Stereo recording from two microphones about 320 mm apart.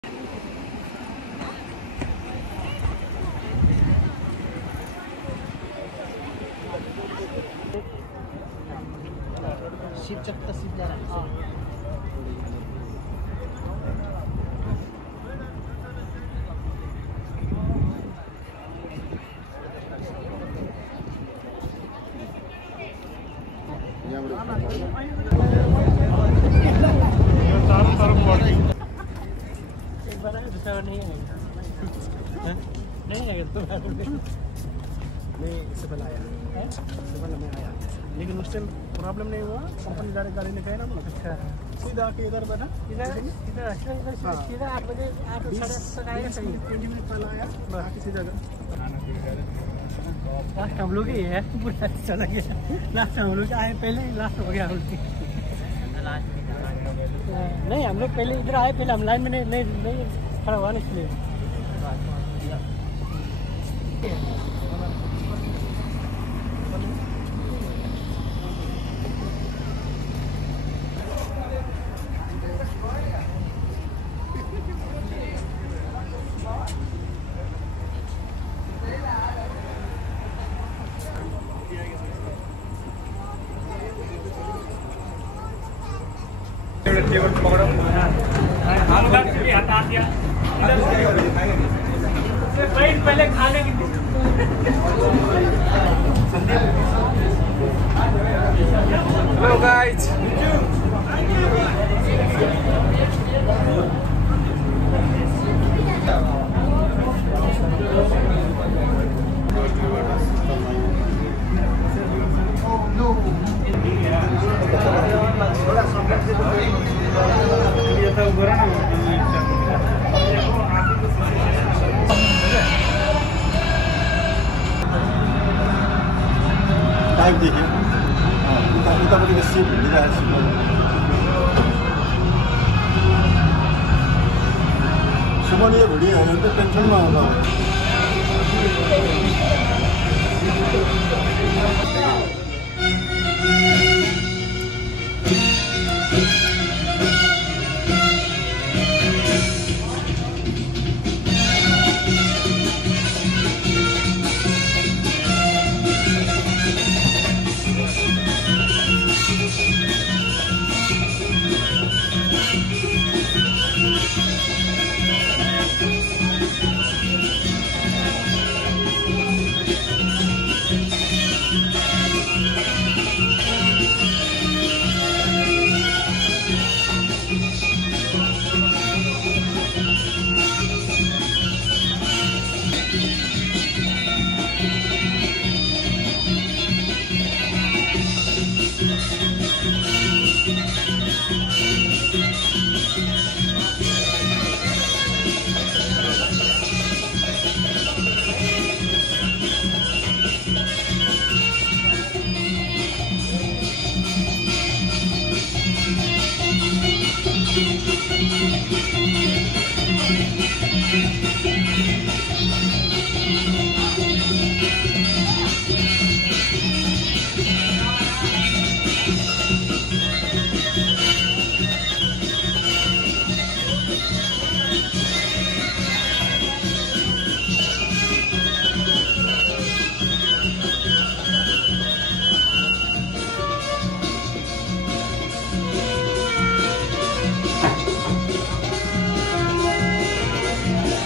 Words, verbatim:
Sipcak sejarah. Oh. चारों तरफ body एक बार दूसरा नहीं है नहीं है तो नहीं इससे पहले आया है इससे पहले मैं आया लेकिन उस टाइम प्रॉब्लम नहीं हुआ कंपनी गाड़ी गाड़ी ने कहा ना अच्छा सीधा आके इधर बैठा इधर इधर इधर सीधा आठ बजे आठ साढ़े आठ तक आएगा सही ट्वेंटी मिनट पहले आया बाकी सीधा लास्ट हम लोग ही है पूरा चला गया लास्ट हम लोग आए पहले लास्ट हो गया नहीं हम लोग पहले इधर आए पहले हम लाइन में नहीं नहीं नहीं खड़ा हुआ ना इसलिए टेबल पकड़ो हम लोग भी हटा दिया इधर पहले खाने की हेलो गाइस टाइम देखिए उतापट्टि को सिप हिँडिरहेको छु सुमनीय घुडी होइन त टेन्सनमा होला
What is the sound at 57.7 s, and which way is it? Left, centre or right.
Speech, centre.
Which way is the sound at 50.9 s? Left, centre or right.
Centre.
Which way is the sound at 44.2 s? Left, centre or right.
Centre.